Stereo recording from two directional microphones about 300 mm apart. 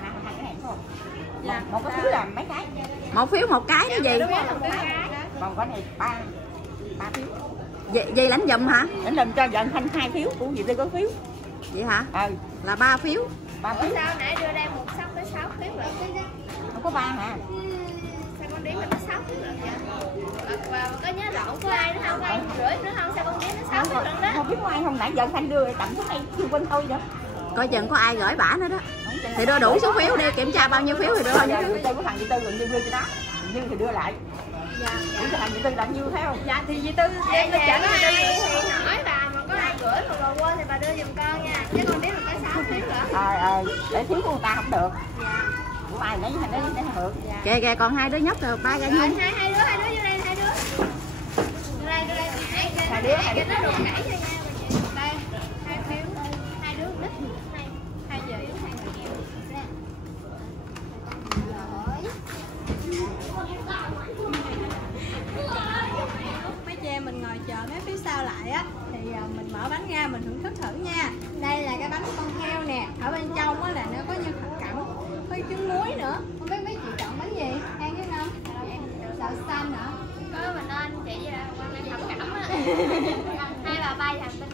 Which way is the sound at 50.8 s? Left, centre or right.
Centre.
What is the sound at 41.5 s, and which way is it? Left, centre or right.
Speech, left.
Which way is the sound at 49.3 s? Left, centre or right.
Left.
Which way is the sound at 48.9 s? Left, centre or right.
Left.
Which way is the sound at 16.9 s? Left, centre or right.
Centre.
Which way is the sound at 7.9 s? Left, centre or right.
Centre.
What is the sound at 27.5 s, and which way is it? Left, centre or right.
A woman's voice, centre.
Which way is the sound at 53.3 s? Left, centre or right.
Left.